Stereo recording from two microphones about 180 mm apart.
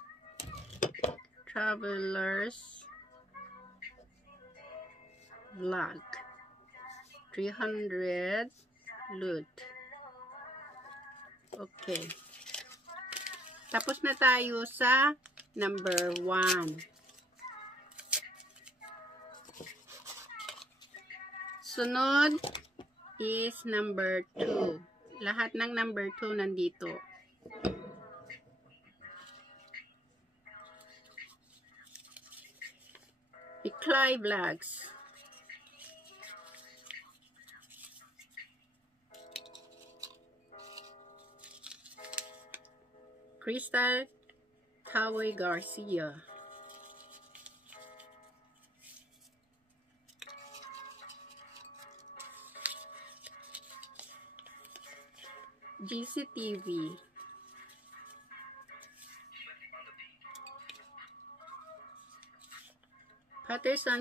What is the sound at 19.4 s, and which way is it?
Music, 45° left (ahead or behind).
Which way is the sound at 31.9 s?
5° right (ahead or behind).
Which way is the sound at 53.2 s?
10° right (ahead or behind).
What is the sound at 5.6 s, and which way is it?
Speech, 5° left (ahead or behind).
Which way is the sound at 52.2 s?
10° right (ahead or behind).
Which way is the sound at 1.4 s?
5° left (ahead or behind).